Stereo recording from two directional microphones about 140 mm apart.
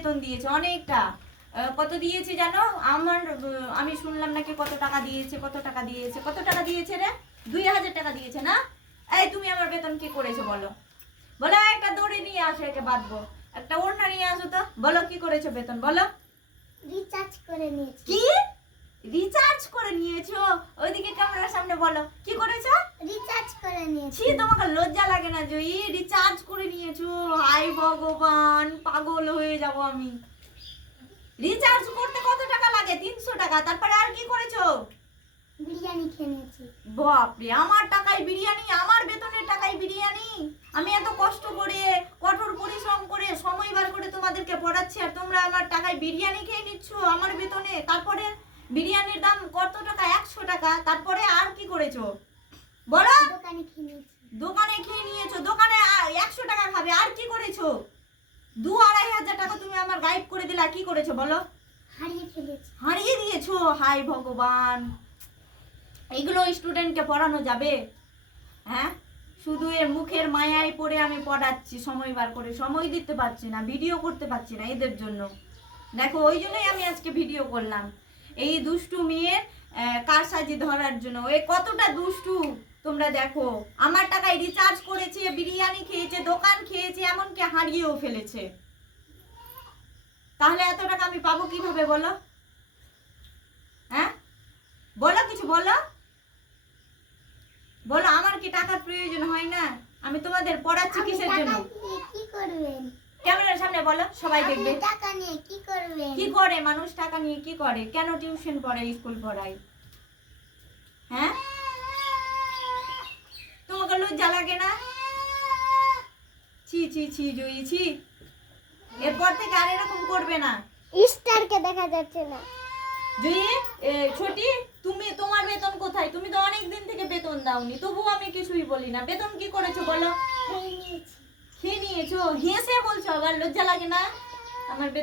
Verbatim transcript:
বেতন দিয়েছে অনেকটা। কত দিয়েছে জানো? আমার আমি শুনলাম নাকি কত টাকা দিয়েছে কত টাকা দিয়েছে কত টাকা দিয়েছে রে? দুই হাজার টাকা দিয়েছে না? এই তুমি আমার বেতন কি করেছো বলো? বলো একটা দড়ি নিয়ে আসো, একে বাঁধবো। একটা ওড়না নিয়ে আসো তো, বলো কি করেছো বেতন বলো? রিচার্জ করে নিয়েছি। কি রিচার্জ করে নিয়েছো? ওইদিকে ক্যামেরার সামনে বলো কি করেছো? রিচার্জ করে নিয়েছি। তোমাকে লজ্জা লাগে না জয়ী? রিচার্জ করে নিয়েছো? হাই ভগবান, পাগল হয়ে যাব আমি। রিচার্জ করতে কত টাকা লাগে? তিনশো টাকা। তারপরে আর কি করেছো? বিরিয়ানি খেয়ে নিয়েছি। বাপরে, আমার টাকায় বিরিয়ানি, আমার বেতনের টাকায় বিরিয়ানি। আমি এত কষ্ট করে কঠোর পরিশ্রম করে সময় বার করে তোমাদেরকে পড়াচ্ছি আর তোমরা আমার টাকায় বিরিয়ানি খেয়ে নিচ্ছ আমার বেতনে। তারপরে বিরিয়ানির দাম কত টাকা? একশো টাকা। তারপরে আর কি করেছো বলো? দোকানে খেয়ে নিয়েছি। দোকানে খেয়ে নিয়েছো? দোকানে একশো টাকা খাবে। আর কি করেছো? দু আড়াই হাজার টাকা তুমি আমার গায়েব করে দিলা। কি করেছো বলো? হারিয়ে ফেলেছি। হারিয়ে দিয়েছো? হাই ভগবান, এগুলো স্টুডেন্টকে পড়ানো যাবে? হ্যাঁ, শুধু এর মুখের মায়ায় পড়ে আমি পড়াচ্ছি, সময় বার করে সময় দিতে পারছি না, ভিডিও করতে পারছি না এদের জন্য। দেখো, ওই জন্যই আমি আজকে ভিডিও করলাম, এই দুষ্টু মেয়ের কারসাজি ধরার জন্য। এ কতটা দুষ্টু তোমরা দেখো। আমার টাকায় রিচার্জ করেছে, বিরিয়ানি খেয়েছে, দোকান খেয়েছে, এমনকি হারিয়েও ফেলেছে। তাহলে এত টাকা আমি পাবো কিভাবে বলো? হ্যাঁ বলো, কিছু বলো বলো। আমার কি টাকার প্রয়োজন হয় না? আমি তোমাদের পড়াচ্ছি কিসের জন্য? কি করবেন? ক্যামেরার সামনে বলো, সবাই দেখবে। টাকা নিয়ে কি করবেন? কি করে মানুষ টাকা নিয়ে? কি করে? কেন টিউশন পড়ে, স্কুল পড়ায়? হ্যাঁ, তোমাকে লজ্জা লাগে না? ছি ছি ছি জয়ী, ছি। এরপর থেকে আর এরকম করবে না। স্টারকে দেখা যাচ্ছে না জয়ী। ছোটি, তুমি তোমার বেতন কোথায়? তুমি তো অনেক দিন থেকে বেতন দাওনি, তবু আমি কিছুই বলি না। বেতন কি করেছো বলো? খেয়ে নিয়েছো? হেসে বলছো আবার, লজ্জা লাগে না? আমার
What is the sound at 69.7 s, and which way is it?
A woman's voice, 30° left (ahead or behind).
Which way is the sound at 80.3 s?
35° left (ahead or behind).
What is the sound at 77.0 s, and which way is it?
A woman's voice, 30° left (ahead or behind).